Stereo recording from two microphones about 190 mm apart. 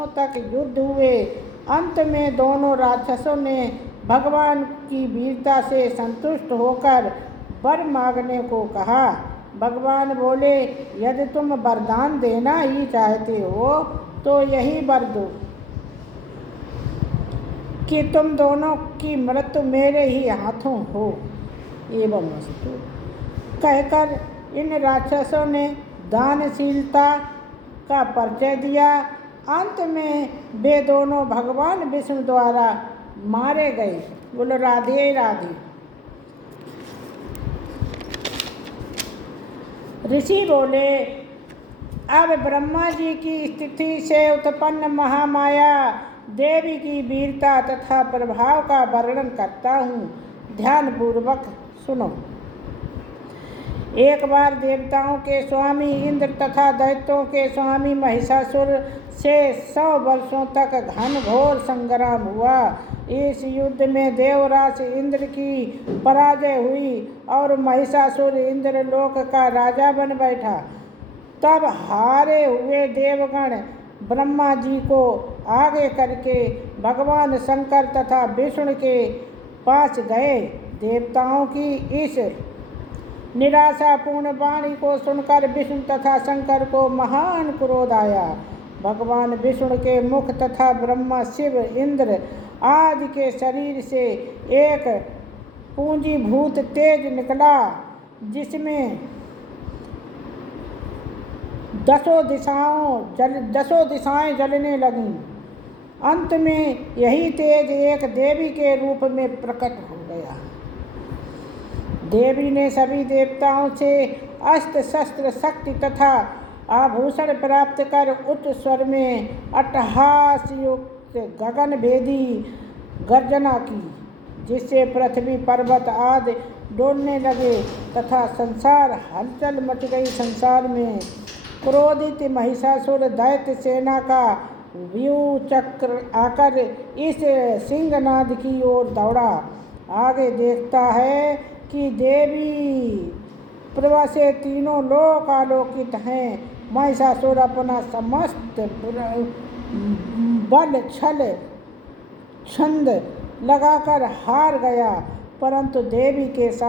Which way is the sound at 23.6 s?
20° right (ahead or behind).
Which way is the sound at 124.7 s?
20° right (ahead or behind).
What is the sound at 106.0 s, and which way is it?
A woman's voice, 25° right (ahead or behind).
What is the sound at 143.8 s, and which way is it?
A woman's voice, 25° right (ahead or behind).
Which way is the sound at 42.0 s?
25° right (ahead or behind).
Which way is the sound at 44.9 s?
20° right (ahead or behind).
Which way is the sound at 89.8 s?
20° right (ahead or behind).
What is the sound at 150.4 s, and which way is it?
A woman's voice, 25° right (ahead or behind).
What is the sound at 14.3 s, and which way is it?
A woman's voice, 20° right (ahead or behind).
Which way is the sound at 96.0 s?
25° right (ahead or behind).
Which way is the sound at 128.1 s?
25° right (ahead or behind).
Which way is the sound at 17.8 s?
20° right (ahead or behind).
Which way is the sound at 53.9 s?
25° right (ahead or behind).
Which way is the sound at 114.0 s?
25° right (ahead or behind).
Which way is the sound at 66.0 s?
20° right (ahead or behind).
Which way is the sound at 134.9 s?
25° right (ahead or behind).